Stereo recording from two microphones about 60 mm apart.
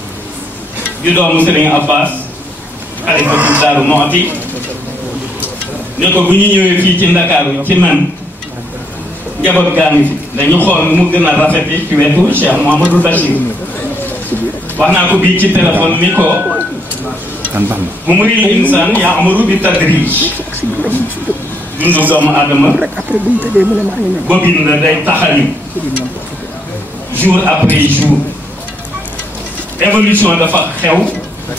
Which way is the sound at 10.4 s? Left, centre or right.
Left.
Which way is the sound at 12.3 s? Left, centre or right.
Right.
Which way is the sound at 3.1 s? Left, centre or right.
Right.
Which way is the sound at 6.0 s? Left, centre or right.
Left.